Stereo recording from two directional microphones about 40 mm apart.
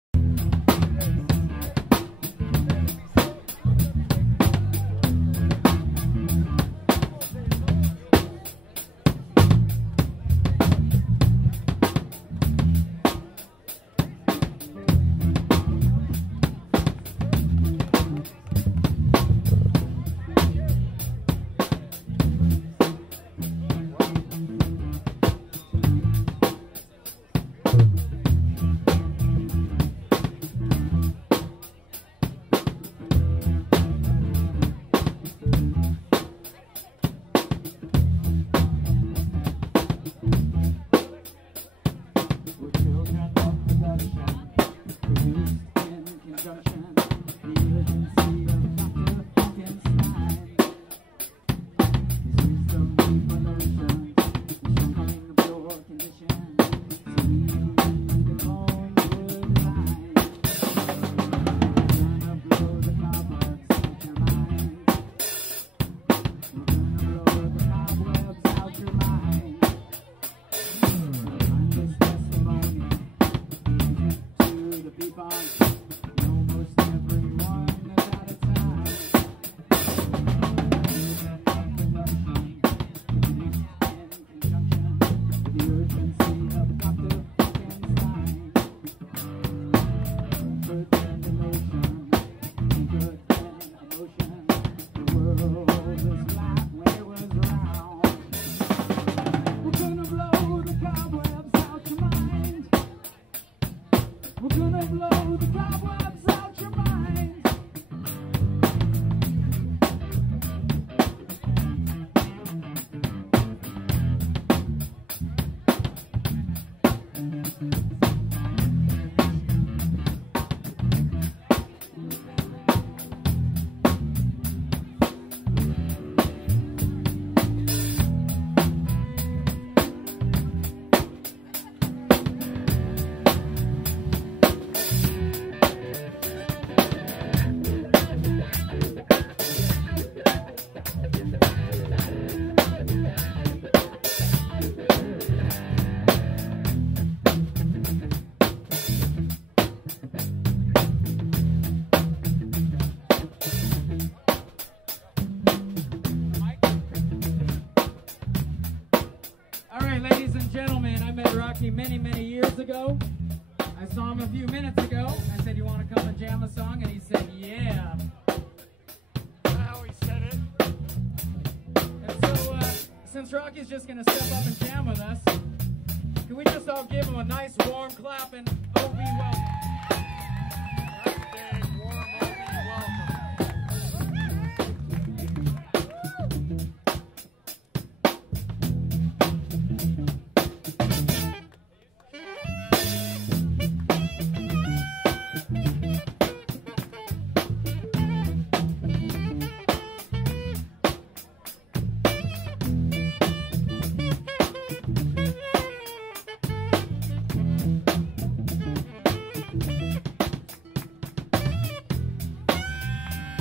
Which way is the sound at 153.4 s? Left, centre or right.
Right.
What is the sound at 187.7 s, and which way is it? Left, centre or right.
Music, right.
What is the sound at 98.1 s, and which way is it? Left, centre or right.
Drum kit, right.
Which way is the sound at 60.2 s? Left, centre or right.
Right.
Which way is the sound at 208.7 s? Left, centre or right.
Right.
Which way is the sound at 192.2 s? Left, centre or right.
Right.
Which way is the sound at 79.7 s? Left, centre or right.
Right.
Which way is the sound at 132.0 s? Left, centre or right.
Right.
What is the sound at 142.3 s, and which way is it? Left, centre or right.
Music, right.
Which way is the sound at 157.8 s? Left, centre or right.
Right.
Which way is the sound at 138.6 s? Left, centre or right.
Right.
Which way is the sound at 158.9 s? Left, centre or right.
Right.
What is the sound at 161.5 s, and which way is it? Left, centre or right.
Music, right.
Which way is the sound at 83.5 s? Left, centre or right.
Right.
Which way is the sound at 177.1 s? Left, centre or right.
Right.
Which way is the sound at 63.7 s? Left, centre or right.
Right.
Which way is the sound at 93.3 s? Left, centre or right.
Right.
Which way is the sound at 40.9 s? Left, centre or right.
Right.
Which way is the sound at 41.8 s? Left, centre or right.
Right.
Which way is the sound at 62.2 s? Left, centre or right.
Right.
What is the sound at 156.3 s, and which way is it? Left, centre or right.
Music, right.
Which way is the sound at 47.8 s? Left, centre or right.
Right.